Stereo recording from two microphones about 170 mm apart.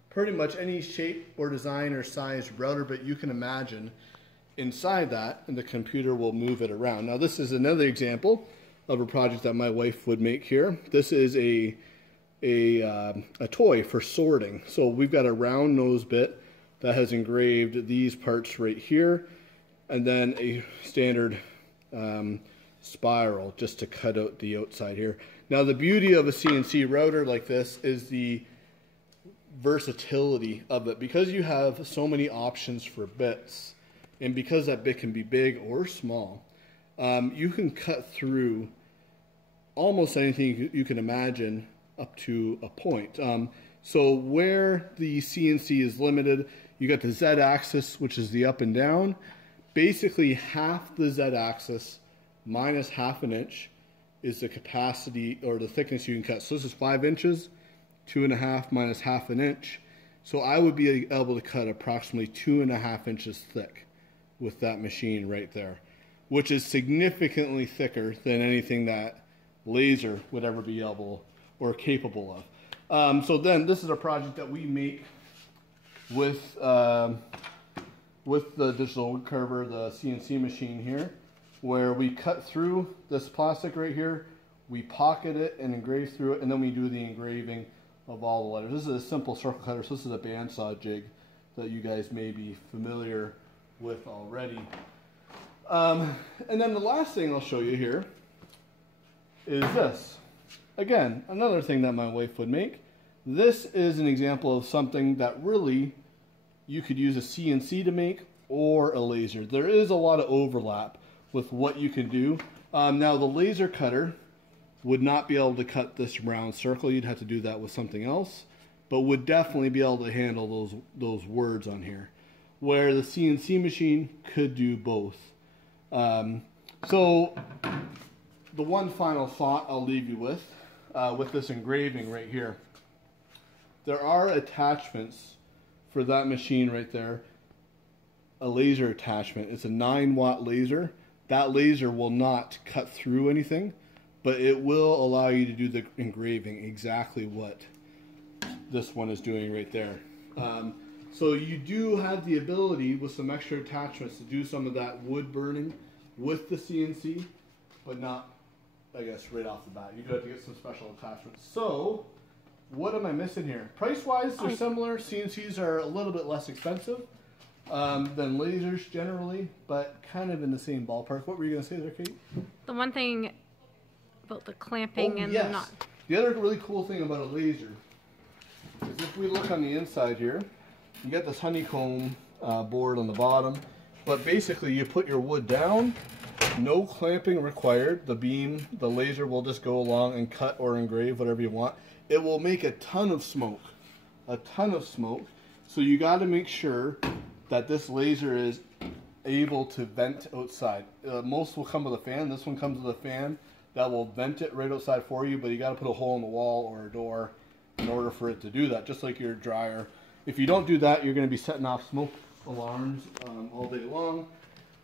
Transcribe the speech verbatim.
pretty much any shape or design or size router bit you can imagine inside that, and the computer will move it around. Now this is another example of a project that my wife would make here. This is a a, uh, a toy for sorting. So we've got a round nose bit that has engraved these parts right here, and then a standard um, spiral just to cut out the outside here. Now the beauty of a C N C router like this is the versatility of it. Because you have so many options for bits, and because that bit can be big or small, um, you can cut through almost anything you can imagine up to a point. Um, so where the C N C is limited, you got the Z-axis, which is the up and down. Basically half the Z-axis minus half an inch is the capacity or the thickness you can cut. So this is five inches, two and a half minus half an inch. So I would be able to cut approximately two and a half inches thick with that machine right there, which is significantly thicker than anything that laser would ever be able or capable of. Um, so then this is a project that we make with uh, with the digital carver, the C N C machine here, where we cut through this plastic right here, we pocket it and engrave through it, and then we do the engraving of all the letters. This is a simple circle cutter, so this is a bandsaw jig that you guys may be familiar with already. Um, and then the last thing I'll show you here is this. Again, another thing that my wife would make. This is an example of something that really you could use a C N C to make or a laser. There is a lot of overlap with what you can do. Um, now the laser cutter would not be able to cut this round circle. You'd have to do that with something else, but would definitely be able to handle those, those words on here, where the C N C machine could do both. Um, so the one final thought I'll leave you with, uh, with this engraving right here, there are attachments for that machine right there, a laser attachment. It's a nine watt laser. That laser will not cut through anything, but it will allow you to do the engraving exactly what this one is doing right there. Um, so you do have the ability with some extra attachments to do some of that wood burning with the C N C, but not, I guess, right off the bat. You do have to get some special attachments. So what am I missing here? Price-wise, they're similar. C N Cs are a little bit less expensive um, than lasers generally, but kind of in the same ballpark. What were you going to say there, Kate? The one thing about the clamping oh, and yes. the knot. The other really cool thing about a laser is if we look on the inside here, you get this honeycomb uh, board on the bottom, but basically you put your wood down, no clamping required. The beam, the laser will just go along and cut or engrave whatever you want. It will make a ton of smoke, a ton of smoke. So you got to make sure that this laser is able to vent outside. Uh, most will come with a fan. This one comes with a fan that will vent it right outside for you, but you got to put a hole in the wall or a door in order for it to do that, just like your dryer. If you don't do that, you're going to be setting off smoke alarms um, all day long.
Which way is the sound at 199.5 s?
20° right (ahead or behind).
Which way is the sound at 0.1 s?
15° left (ahead or behind).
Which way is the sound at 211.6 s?
Centre (ahead or behind).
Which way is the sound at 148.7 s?
35° left (ahead or behind).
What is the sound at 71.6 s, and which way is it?
Speech, 50° left (ahead or behind).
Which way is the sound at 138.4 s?
40° left (ahead or behind).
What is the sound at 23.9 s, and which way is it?
A man's voice, 65° left (ahead or behind).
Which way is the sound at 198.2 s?
20° right (ahead or behind).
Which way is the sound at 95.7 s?
25° left (ahead or behind).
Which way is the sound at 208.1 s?
30° right (ahead or behind).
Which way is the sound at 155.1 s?
35° left (ahead or behind).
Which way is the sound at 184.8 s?
40° right (ahead or behind).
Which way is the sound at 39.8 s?
55° left (ahead or behind).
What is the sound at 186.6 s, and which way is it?
Speech, 45° right (ahead or behind).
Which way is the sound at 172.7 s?
Centre (ahead or behind).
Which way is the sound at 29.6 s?
65° left (ahead or behind).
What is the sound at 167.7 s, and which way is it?
Speech, 5° left (ahead or behind).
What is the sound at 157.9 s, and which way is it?
Speech, 20° left (ahead or behind).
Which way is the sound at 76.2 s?
30° left (ahead or behind).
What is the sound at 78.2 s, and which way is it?
Speech, 30° left (ahead or behind).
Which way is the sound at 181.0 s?
35° right (ahead or behind).